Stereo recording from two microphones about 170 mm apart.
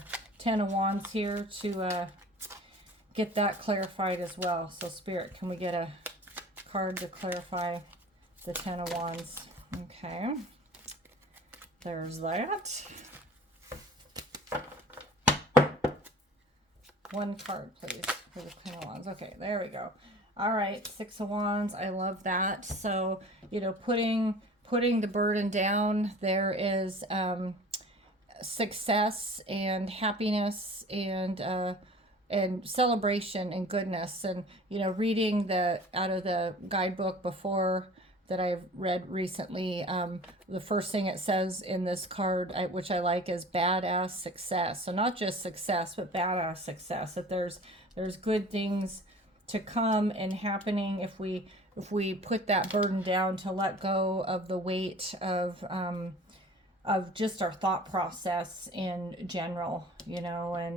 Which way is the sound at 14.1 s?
25° right (ahead or behind).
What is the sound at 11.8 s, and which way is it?
Speech, 40° right (ahead or behind).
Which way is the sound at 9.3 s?
15° right (ahead or behind).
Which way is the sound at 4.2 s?
10° right (ahead or behind).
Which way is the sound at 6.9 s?
10° right (ahead or behind).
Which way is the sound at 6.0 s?
10° right (ahead or behind).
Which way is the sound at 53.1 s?
25° right (ahead or behind).